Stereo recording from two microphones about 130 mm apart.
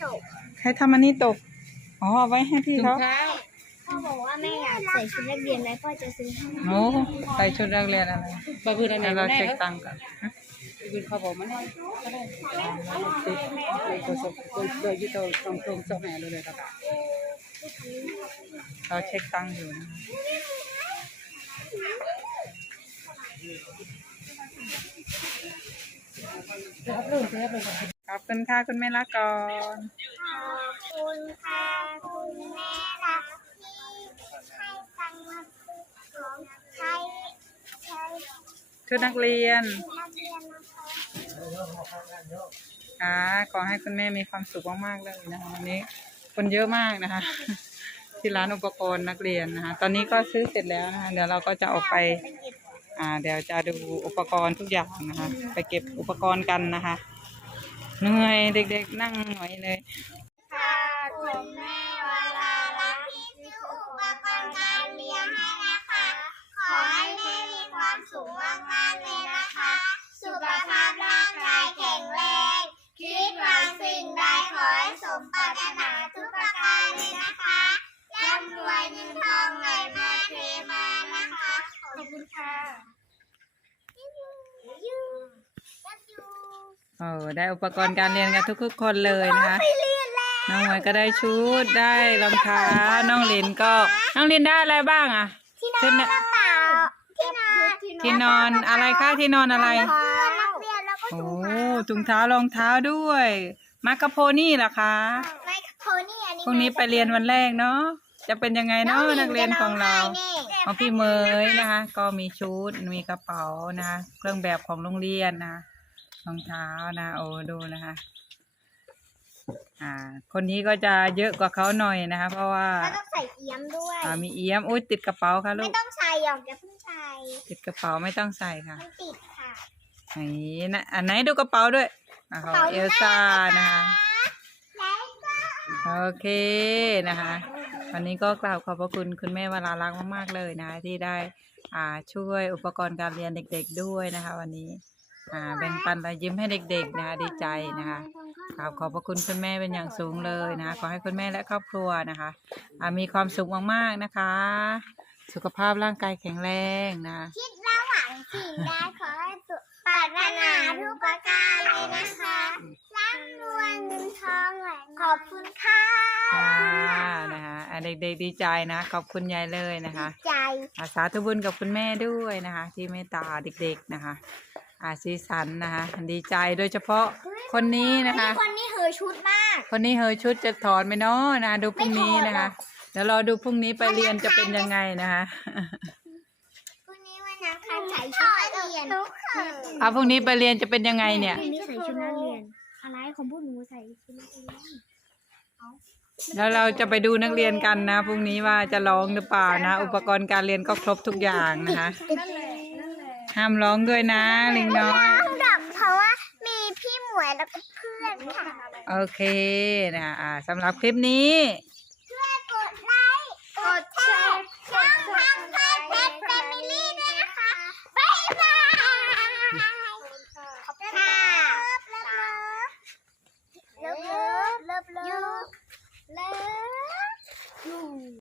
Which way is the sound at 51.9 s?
15° left (ahead or behind).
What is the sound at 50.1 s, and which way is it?
Speech, 20° left (ahead or behind).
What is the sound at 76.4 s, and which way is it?
Music, centre (ahead or behind).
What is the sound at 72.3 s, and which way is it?
Child singing, 5° right (ahead or behind).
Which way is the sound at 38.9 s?
15° left (ahead or behind).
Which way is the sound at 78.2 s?
Centre (ahead or behind).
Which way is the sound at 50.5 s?
35° left (ahead or behind).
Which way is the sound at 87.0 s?
5° right (ahead or behind).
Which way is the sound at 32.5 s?
Centre (ahead or behind).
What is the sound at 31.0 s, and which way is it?
Music, 5° right (ahead or behind).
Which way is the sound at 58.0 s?
5° left (ahead or behind).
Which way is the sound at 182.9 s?
25° left (ahead or behind).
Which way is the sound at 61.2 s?
Centre (ahead or behind).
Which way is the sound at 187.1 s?
20° left (ahead or behind).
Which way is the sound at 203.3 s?
Centre (ahead or behind).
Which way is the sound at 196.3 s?
Centre (ahead or behind).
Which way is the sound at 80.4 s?
Centre (ahead or behind).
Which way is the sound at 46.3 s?
20° right (ahead or behind).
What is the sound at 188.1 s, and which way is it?
A child's voice, 15° right (ahead or behind).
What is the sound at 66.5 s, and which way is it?
Child singing, centre (ahead or behind).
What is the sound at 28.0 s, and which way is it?
Speech, 10° left (ahead or behind).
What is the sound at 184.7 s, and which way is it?
Speech, 15° left (ahead or behind).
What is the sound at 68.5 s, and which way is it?
Child singing, centre (ahead or behind).